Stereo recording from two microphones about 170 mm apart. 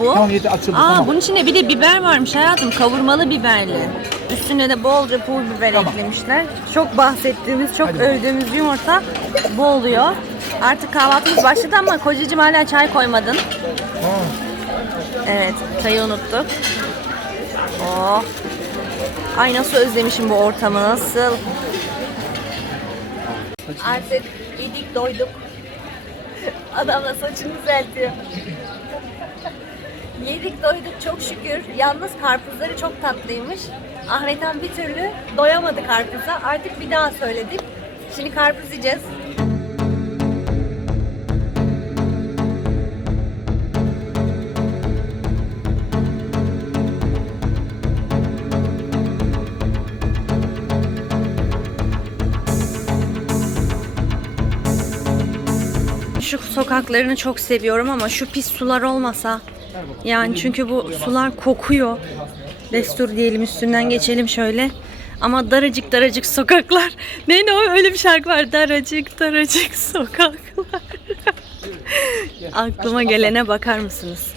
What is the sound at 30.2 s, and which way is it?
A woman's voice, 15° left (ahead or behind).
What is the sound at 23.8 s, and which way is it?
A woman's voice, 15° left (ahead or behind).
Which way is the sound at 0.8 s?
30° right (ahead or behind).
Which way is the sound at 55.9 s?
Centre (ahead or behind).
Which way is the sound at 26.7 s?
15° left (ahead or behind).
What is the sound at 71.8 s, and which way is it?
Speech, 10° left (ahead or behind).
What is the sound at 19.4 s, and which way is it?
A woman's voice, 15° right (ahead or behind).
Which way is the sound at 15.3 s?
15° right (ahead or behind).